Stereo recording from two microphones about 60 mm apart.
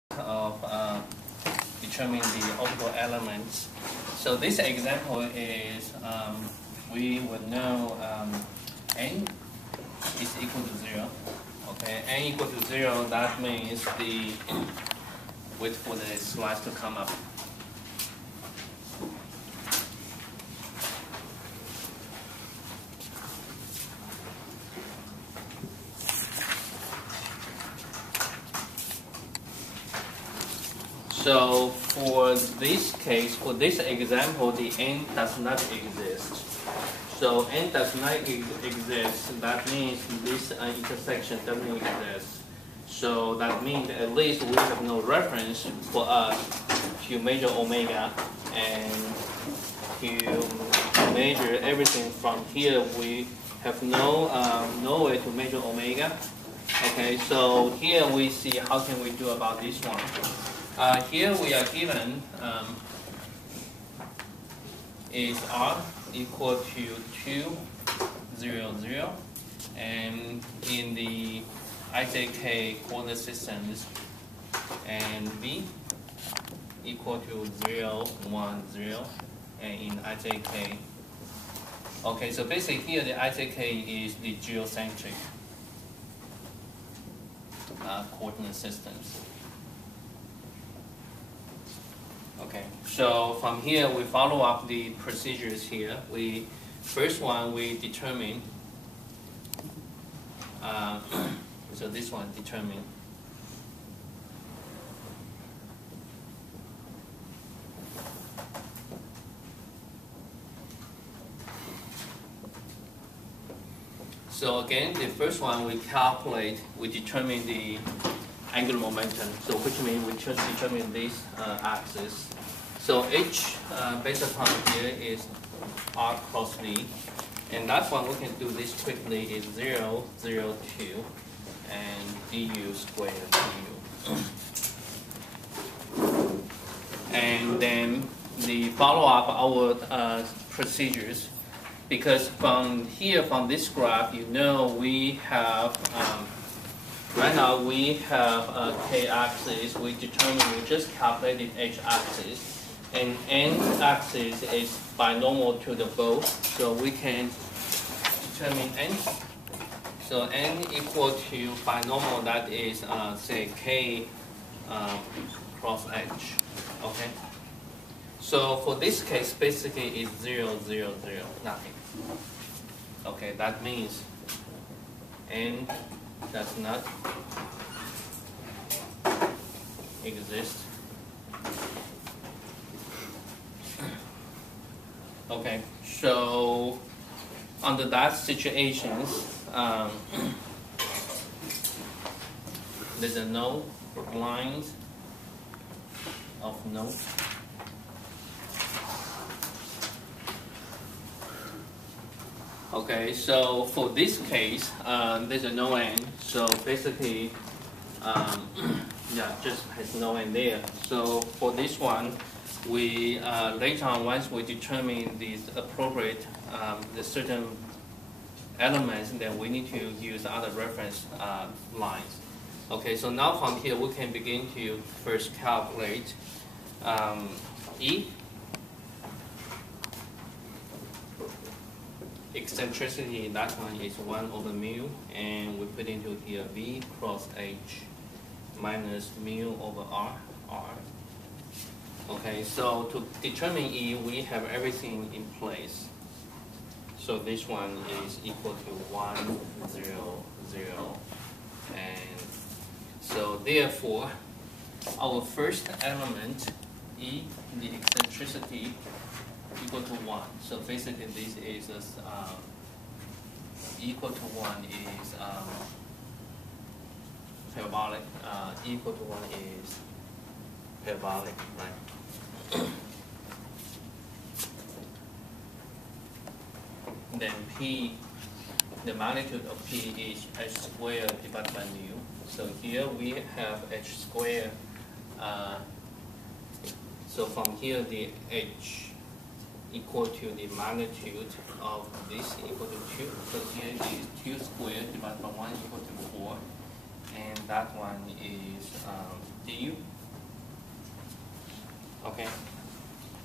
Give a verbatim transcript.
of uh, determining the optical elements. So this example is um, we would know um, n is equal to zero. Okay, n equal to zero. That means the wait for the slides to come up. So for this case, for this example, the n does not exist. So n does not ex exist. That means this uh, intersection doesn't exist. So that means at least we have no reference for us to measure omega and to measure everything from here. We have no um, no way to measure omega. Okay, so here we see how can we do about this one. Uh, here we are given um, is r equal to two, zero, zero, and in the I J K coordinate systems, and b equal to zero, one, zero, and in I J K. Okay, so basically here the I J K is the geocentric uh, coordinate systems. Okay, so from here we follow up the procedures here. We first one we determine. Uh, so this one determine. So again, the first one we calculate. We determine the angular momentum, so which means we just determine this uh, axis. So h uh, based upon here is r cross v, and that one we can do this quickly is zero, zero, two, and du squared du. And then the follow up our uh, procedures, because from here from this graph you know we have. Um, Right now we have a k-axis. We determine we just calculated h-axis, and n-axis is binomial to the both. So we can determine n. So n equal to binomial. That is uh, say k uh, cross h. Okay. So for this case, basically it's zero, zero, zero, nothing. Okay, that means n does not exist. Okay, so under that situations, um, there's a no lines of no. Okay, so for this case, um, there's a no n. So basically, um, yeah, just has no n there. So for this one, we uh, later on, once we determine these appropriate, um, the certain elements, then we need to use other reference uh, lines. Okay, so now from here we can begin to first calculate um, E, eccentricity. That one is one over mu, and we put into here V cross H minus mu over R R. Okay, so to determine E, we have everything in place. So this one is equal to one, zero, zero, and so therefore, our first element, E, the eccentricity, equal to one. So basically, this is uh, equal to one is um, parabolic. Uh, equal to one is parabolic, right? Then P, the magnitude of P is h squared divided by mu. So here we have h squared. Uh, so from here the h equal to the magnitude of this equal to two. So here is two squared divided by one equal to four. And that one is um, du. Okay.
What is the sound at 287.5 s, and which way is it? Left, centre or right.
Speech, centre.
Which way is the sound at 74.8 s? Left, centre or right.
Centre.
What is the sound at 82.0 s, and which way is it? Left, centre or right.
Speech, centre.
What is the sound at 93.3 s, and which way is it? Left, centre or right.
Speech, centre.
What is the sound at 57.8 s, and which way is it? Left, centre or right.
Speech, centre.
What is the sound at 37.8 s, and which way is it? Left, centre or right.
Speech, right.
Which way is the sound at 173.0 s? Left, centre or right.
Centre.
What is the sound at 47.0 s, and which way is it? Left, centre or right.
Speech, centre.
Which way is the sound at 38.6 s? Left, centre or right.
Centre.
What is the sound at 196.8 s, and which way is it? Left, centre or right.
Speech, right.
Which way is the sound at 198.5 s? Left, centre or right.
Right.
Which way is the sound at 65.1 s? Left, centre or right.
Centre.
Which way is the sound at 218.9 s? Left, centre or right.
Centre.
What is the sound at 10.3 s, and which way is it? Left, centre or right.
A man's voice, centre.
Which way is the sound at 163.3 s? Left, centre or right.
Centre.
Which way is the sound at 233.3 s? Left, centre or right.
Centre.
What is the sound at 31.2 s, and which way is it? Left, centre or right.
Speech, centre.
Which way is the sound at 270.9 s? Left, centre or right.
Centre.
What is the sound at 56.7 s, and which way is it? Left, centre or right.
Dishes, centre.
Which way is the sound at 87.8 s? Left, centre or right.
Centre.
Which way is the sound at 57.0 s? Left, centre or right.
Centre.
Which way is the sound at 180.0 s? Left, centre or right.
Centre.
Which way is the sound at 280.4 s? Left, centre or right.
Centre.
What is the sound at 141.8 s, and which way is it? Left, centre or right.
Speech, centre.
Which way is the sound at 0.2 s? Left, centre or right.
Centre.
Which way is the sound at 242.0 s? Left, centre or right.
Centre.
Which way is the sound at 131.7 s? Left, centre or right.
Centre.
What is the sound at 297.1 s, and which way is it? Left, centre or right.
Speech, centre.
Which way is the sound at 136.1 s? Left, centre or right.
Centre.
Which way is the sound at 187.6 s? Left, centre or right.
Centre.